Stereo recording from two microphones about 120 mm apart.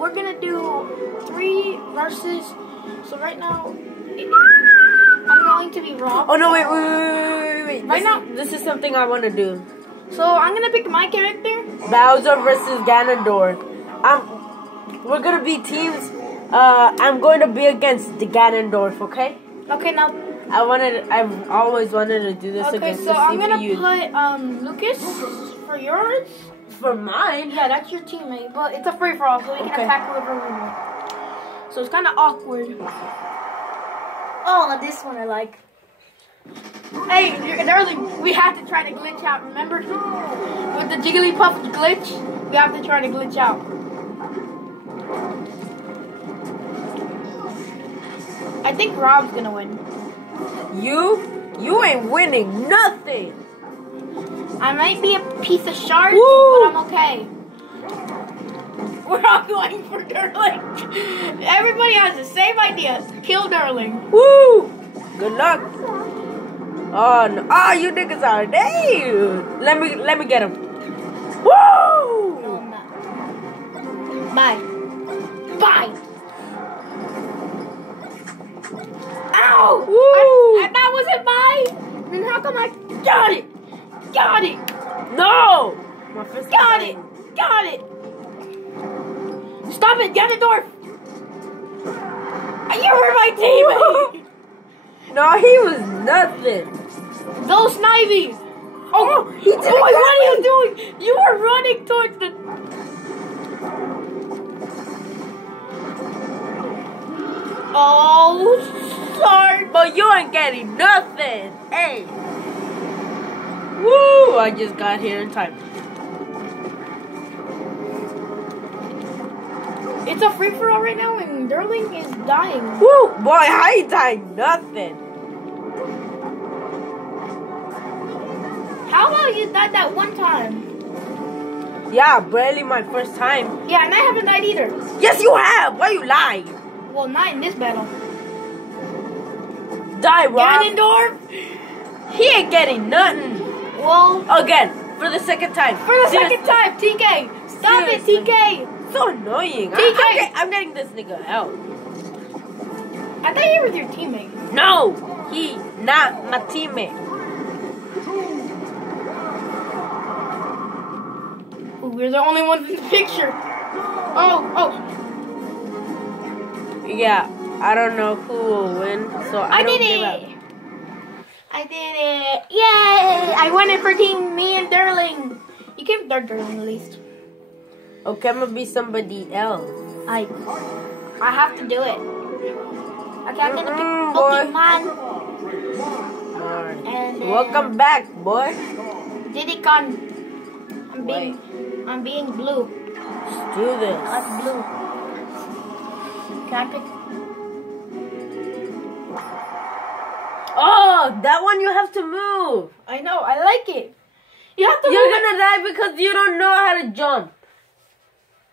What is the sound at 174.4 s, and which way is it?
A child's voice, 35° right (ahead or behind).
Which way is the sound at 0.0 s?
40° right (ahead or behind).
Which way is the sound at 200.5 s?
35° left (ahead or behind).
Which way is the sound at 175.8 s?
60° right (ahead or behind).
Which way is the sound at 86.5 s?
65° right (ahead or behind).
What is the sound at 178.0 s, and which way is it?
Speech, 30° left (ahead or behind).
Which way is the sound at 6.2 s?
20° left (ahead or behind).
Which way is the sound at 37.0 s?
20° right (ahead or behind).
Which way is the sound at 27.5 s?
45° right (ahead or behind).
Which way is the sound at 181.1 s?
45° right (ahead or behind).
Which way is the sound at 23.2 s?
60° right (ahead or behind).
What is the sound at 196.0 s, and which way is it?
Choir, 20° right (ahead or behind).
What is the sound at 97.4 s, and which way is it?
Speech, 55° right (ahead or behind).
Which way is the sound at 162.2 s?
60° right (ahead or behind).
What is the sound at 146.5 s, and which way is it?
A woman's voice, 90° right.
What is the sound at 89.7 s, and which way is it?
A woman's voice, 50° right (ahead or behind).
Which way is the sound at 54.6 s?
40° right (ahead or behind).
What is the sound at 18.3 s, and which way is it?
A man's voice, 20° left (ahead or behind).